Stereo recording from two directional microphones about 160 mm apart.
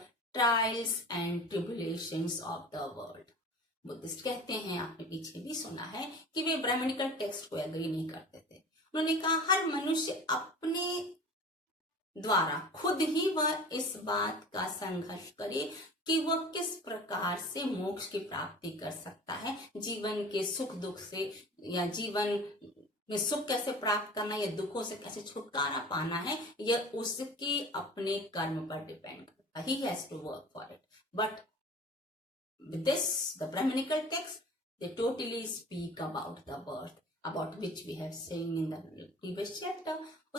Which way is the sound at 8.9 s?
30° left (ahead or behind).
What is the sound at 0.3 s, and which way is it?
Speech, 25° left (ahead or behind).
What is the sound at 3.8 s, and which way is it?
Speech, 25° left (ahead or behind).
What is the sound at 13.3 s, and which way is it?
Speech, 25° left (ahead or behind).